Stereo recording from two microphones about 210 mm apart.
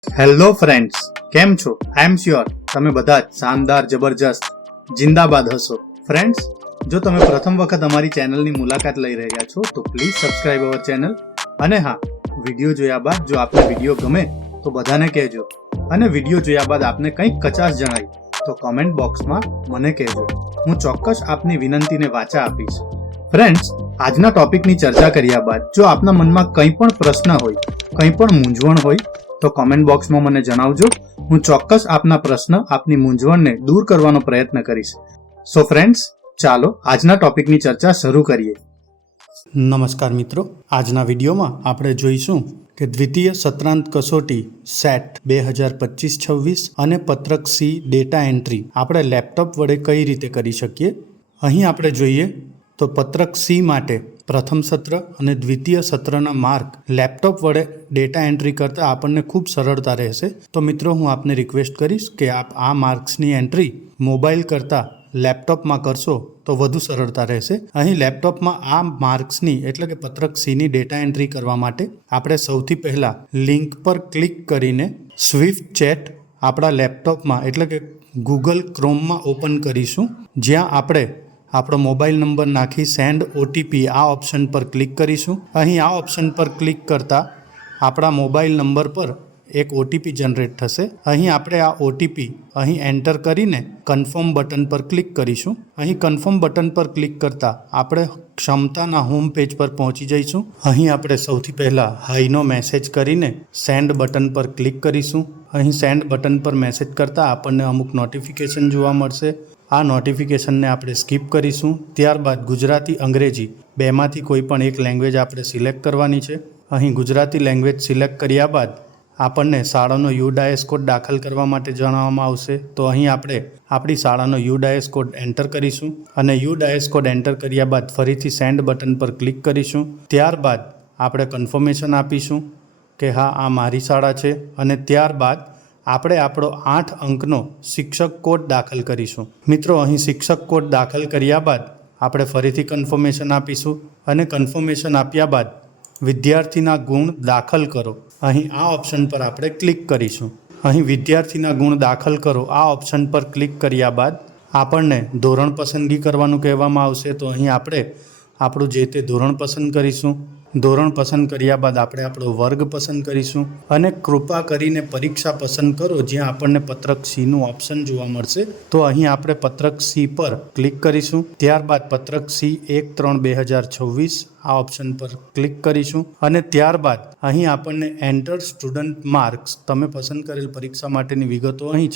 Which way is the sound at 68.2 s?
35° right (ahead or behind).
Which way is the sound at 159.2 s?
40° right (ahead or behind).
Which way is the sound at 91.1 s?
40° right (ahead or behind).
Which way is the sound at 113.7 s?
40° right (ahead or behind).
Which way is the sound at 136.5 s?
40° right (ahead or behind).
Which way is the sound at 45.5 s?
30° right (ahead or behind).